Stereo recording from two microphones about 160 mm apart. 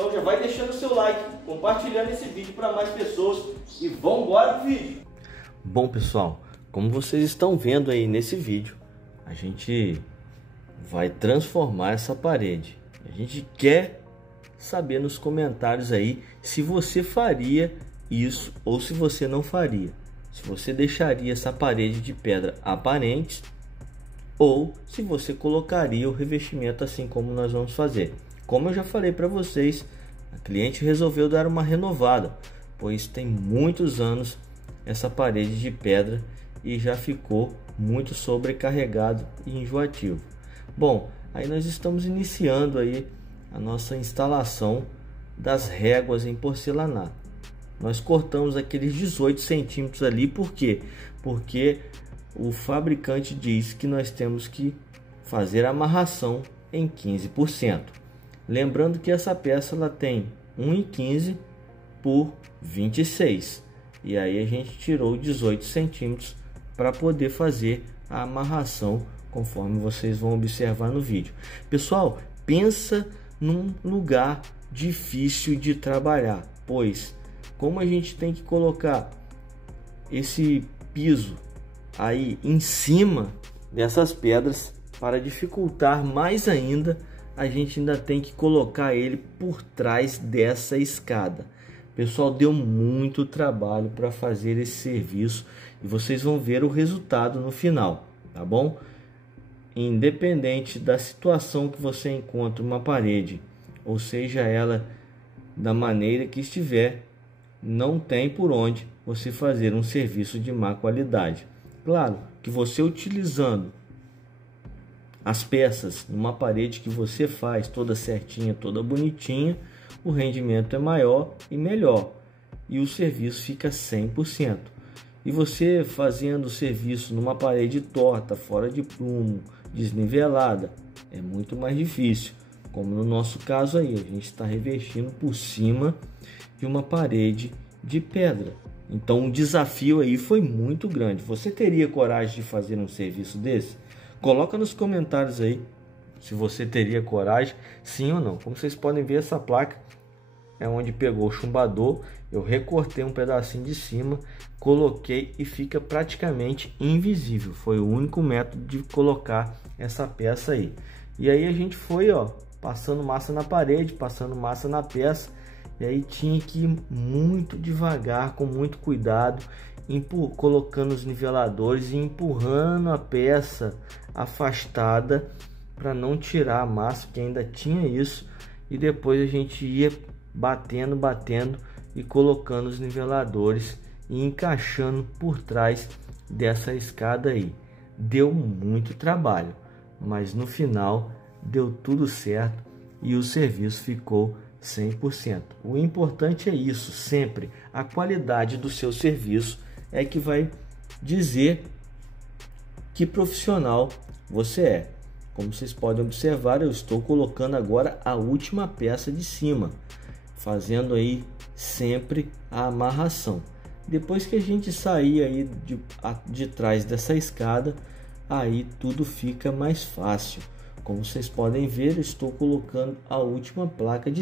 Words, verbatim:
Então já vai deixando o seu like, compartilhando esse vídeo para mais pessoas e vamos embora pro vídeo. Bom pessoal, como vocês estão vendo aí nesse vídeo, a gente vai transformar essa parede. A gente quer saber nos comentários aí se você faria isso ou se você não faria. Se você deixaria essa parede de pedra aparente ou se você colocaria o revestimento assim como nós vamos fazer. Como eu já falei para vocês, a cliente resolveu dar uma renovada, pois tem muitos anos essa parede de pedra e já ficou muito sobrecarregado e enjoativo. Bom, aí nós estamos iniciando aí a nossa instalação das réguas em porcelanato. Nós cortamos aqueles dezoito centímetros ali, por quê? Porque o fabricante diz que nós temos que fazer a amarração em quinze por cento. Lembrando que essa peça ela tem um vírgula quinze por vinte e seis. E aí a gente tirou dezoito centímetros para poder fazer a amarração, conforme vocês vão observar no vídeo. Pessoal, pensa num lugar difícil de trabalhar, pois como a gente tem que colocar esse piso aí em cima dessas pedras, para dificultar mais ainda, a gente ainda tem que colocar ele por trás dessa escada. Pessoal, deu muito trabalho para fazer esse serviço e vocês vão ver o resultado no final, tá bom? Independente da situação que você encontre uma parede, ou seja ela da maneira que estiver, não tem por onde você fazer um serviço de má qualidade. Claro que você utilizando as peças numa parede que você faz toda certinha, toda bonitinha, o rendimento é maior e melhor e o serviço fica cem por cento. E você fazendo o serviço numa parede torta, fora de prumo, desnivelada, é muito mais difícil, como no nosso caso aí, a gente está revestindo por cima de uma parede de pedra. Então o desafio aí foi muito grande. Você teria coragem de fazer um serviço desse? Coloca nos comentários aí se você teria coragem, sim ou não. Como vocês podem ver, essa placa é onde pegou o chumbador. Eu recortei um pedacinho de cima, coloquei e fica praticamente invisível. Foi o único método de colocar essa peça aí. E aí a gente foi, ó, passando massa na parede, passando massa na peça. E aí tinha que ir muito devagar, com muito cuidado, colocando os niveladores e empurrando a peça afastada para não tirar a massa, que ainda tinha isso, e depois a gente ia batendo, batendo e colocando os niveladores e encaixando por trás dessa escada aí. Deu muito trabalho, mas no final deu tudo certo e o serviço ficou cem por cento. O importante é isso, sempre a qualidade do seu serviço é que vai dizer que profissional você é. Como vocês podem observar, eu estou colocando agora a última peça de cima, fazendo aí sempre a amarração. Depois que a gente sair aí de, de trás dessa escada, aí tudo fica mais fácil. Como vocês podem ver, eu estou colocando a última placa de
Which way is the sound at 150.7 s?
5° right (ahead or behind).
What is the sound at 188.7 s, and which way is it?
Speech, 25° right (ahead or behind).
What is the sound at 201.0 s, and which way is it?
Speech, centre (ahead or behind).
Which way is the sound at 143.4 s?
Centre (ahead or behind).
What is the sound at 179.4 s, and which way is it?
Speech, 10° right (ahead or behind).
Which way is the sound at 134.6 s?
Centre (ahead or behind).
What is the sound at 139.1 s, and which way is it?
Speech, centre (ahead or behind).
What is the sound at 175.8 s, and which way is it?
Speech, 10° right (ahead or behind).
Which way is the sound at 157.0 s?
5° right (ahead or behind).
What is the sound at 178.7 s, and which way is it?
Speech, 5° right (ahead or behind).